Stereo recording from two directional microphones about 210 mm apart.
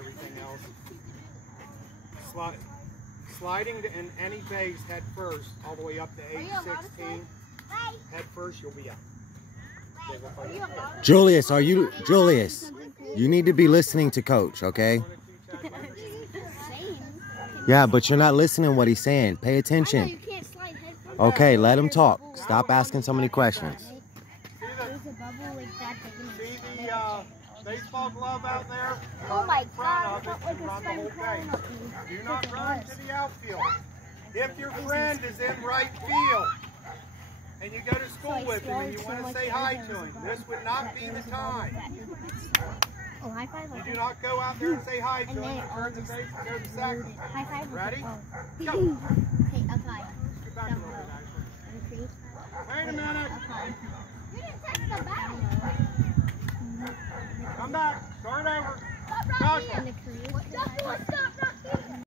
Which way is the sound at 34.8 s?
15° left (ahead or behind).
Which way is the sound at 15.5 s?
Centre (ahead or behind).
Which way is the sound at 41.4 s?
15° left (ahead or behind).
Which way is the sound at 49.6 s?
10° right (ahead or behind).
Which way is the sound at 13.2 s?
45° left (ahead or behind).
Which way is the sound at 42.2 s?
40° right (ahead or behind).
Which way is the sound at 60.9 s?
15° left (ahead or behind).